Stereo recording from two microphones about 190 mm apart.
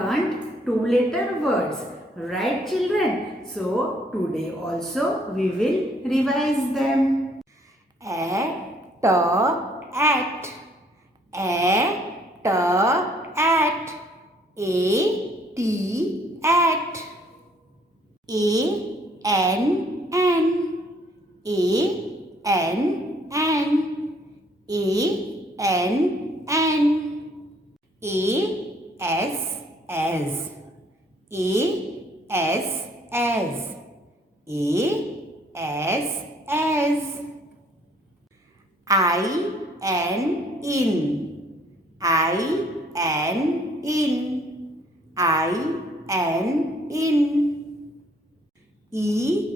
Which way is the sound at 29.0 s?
15° right (ahead or behind).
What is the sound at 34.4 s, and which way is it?
Speech, 15° right (ahead or behind).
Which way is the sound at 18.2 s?
20° right (ahead or behind).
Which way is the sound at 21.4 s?
20° right (ahead or behind).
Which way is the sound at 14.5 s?
15° right (ahead or behind).